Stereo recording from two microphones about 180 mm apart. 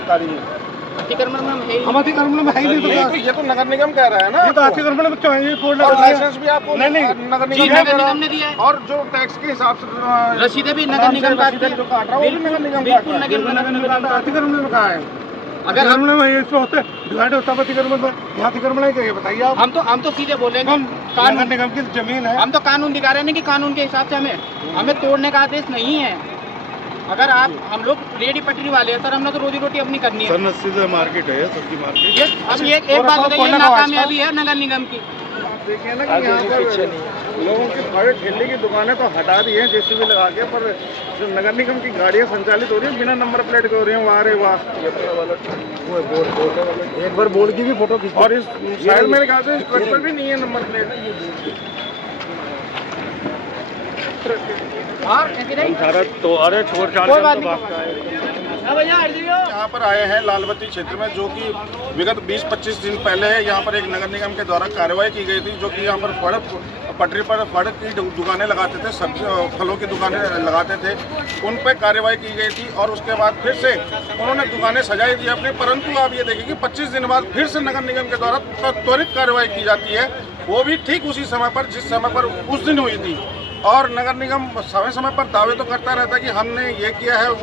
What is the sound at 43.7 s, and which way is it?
Speech, 55° left (ahead or behind).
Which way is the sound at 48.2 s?
45° left (ahead or behind).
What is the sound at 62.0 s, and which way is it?
Speech, 5° right (ahead or behind).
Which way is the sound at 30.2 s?
40° right (ahead or behind).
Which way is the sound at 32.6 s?
10° right (ahead or behind).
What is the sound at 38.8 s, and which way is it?
Speech, 55° left (ahead or behind).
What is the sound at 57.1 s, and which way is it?
Speech, 25° left (ahead or behind).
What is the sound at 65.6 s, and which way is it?
A man's voice, 10° right (ahead or behind).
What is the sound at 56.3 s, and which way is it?
Speech, 25° left (ahead or behind).